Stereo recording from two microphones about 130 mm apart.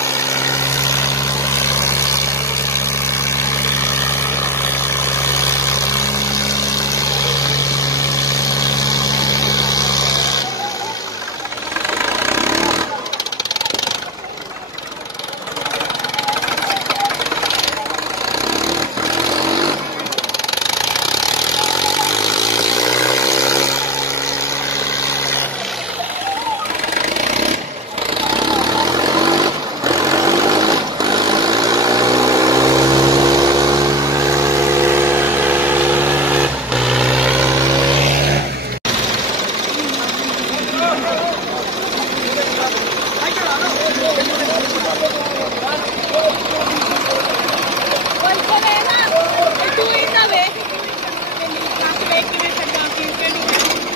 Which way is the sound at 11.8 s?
20° right (ahead or behind).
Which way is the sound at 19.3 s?
30° right (ahead or behind).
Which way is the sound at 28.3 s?
35° right (ahead or behind).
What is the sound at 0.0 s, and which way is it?
Vehicle, 20° left (ahead or behind).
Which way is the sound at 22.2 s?
30° left (ahead or behind).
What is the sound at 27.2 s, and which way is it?
Vehicle, 65° right (ahead or behind).